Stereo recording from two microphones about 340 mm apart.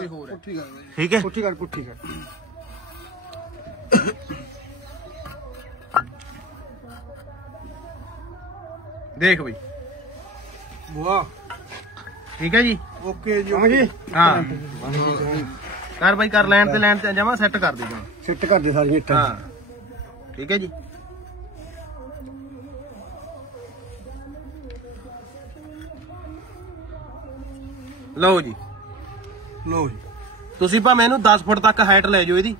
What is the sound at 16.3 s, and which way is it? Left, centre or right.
Speech, centre.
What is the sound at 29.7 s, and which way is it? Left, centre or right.
Speech, right.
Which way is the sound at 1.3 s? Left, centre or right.
Centre.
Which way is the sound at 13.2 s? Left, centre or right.
Right.